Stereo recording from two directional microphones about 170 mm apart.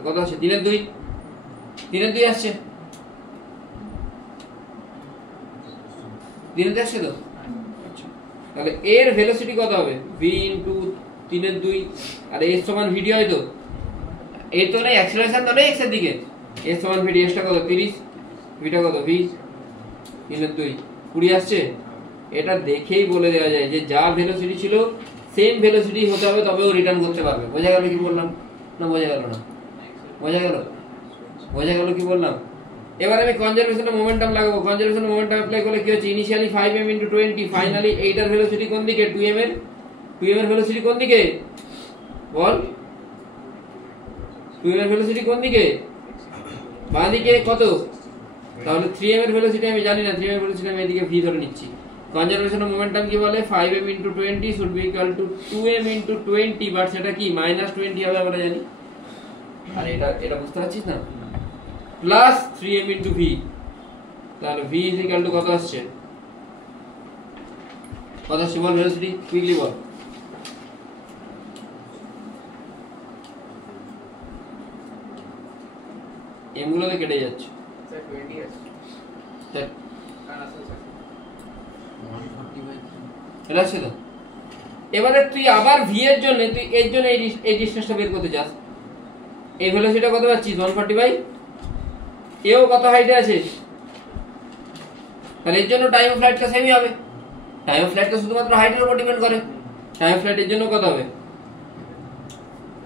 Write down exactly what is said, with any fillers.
কত আছে তিনের দুই তিনের দুই আসছে তিনের দুই আসছে তো আচ্ছা তাহলে এর ভেলোসিটি কত হবে v ইনটু তিনের দুই আর s সমান v d হয় তো এই তো নেই অ্যাক্সিলারেশন তো নেই x এর দিকে s সমান v d s টা কত তিরিশ v টা কত v তিনের দুই কুড়ি আসছে এটা দেখেই বলে দেওয়া যায় যে যা ভেলোসিটি ছিল সেম ভেলোসিটি হতে হবে তবেও রিটার্ন করতে পারবে বোঝা গেল কি বললাম না বোঝা গেল না বোঝা গেল বোঝা গেল কি বললাম এবার আমি কনজারভেশন অফ মোমেন্টাম লাগাবো কনজারভেশন অফ মোমেন্টাম অ্যাপ্লাই করলে কি হচ্ছে initially five M into twenty finally এইটার ভেলোসিটি কোন দিকে টু এম এর টু এম এর ভেলোসিটি কোন দিকে বল টু এম এর ভেলোসিটি কোন দিকে বাঁ দিকে কত তাহলে থ্রি এম এর ভেলোসিটি আমি জানি না থ্রি এম এর ভেলোসিটি আমি এদিকে v ধরে নিচ্ছি কনজারভেশন অফ মোমেন্টাম কি বলে five M into twenty should be equal to two M into twenty but সেটা কি মাইনাস টোয়েন্টি হবে আমরা জানি আর এটা এটা বুঝতে পারছিস না plus three M into v তাহলে v ইজ ইকুয়াল টু কত আসছে কত আসছে বল ভেলোসিটি কুইকলি বল m গুলো তো কেটে যাচ্ছে স্যার টোয়েন্টি আছে স্যার কার আছে স্যার এটা ছিল এবারে তুই আবার v এর জন্য তুই এর জন্য এই ডিসটেন্সটা বের করতে যাস এই ভেলোসিটিটা কত পাচ্ছিস একশো চল্লিশ বাই এও কত হাইটে আছে তাহলে এর জন্য টাইম অফ ফ্লাইটটা সেমই হবে টাইম অফ ফ্লাইট তো শুধুমাত্র হাইটের উপর ডিপেন্ড করে টাইম অফ ফ্লাইটের জন্য কত হবে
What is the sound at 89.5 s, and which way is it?
A man's voice, 40° right (ahead or behind).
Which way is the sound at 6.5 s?
45° right (ahead or behind).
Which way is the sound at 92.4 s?
40° right (ahead or behind).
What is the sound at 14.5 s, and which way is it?
Speech, 45° right (ahead or behind).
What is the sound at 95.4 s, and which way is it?
A man's voice, 45° right (ahead or behind).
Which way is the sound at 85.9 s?
45° right (ahead or behind).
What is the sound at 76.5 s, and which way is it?
A man's voice, 40° right (ahead or behind).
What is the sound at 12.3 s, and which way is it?
Speech, 45° right (ahead or behind).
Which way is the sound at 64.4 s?
40° right (ahead or behind).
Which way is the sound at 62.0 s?
40° right (ahead or behind).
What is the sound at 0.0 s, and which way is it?
Speech, 45° right (ahead or behind).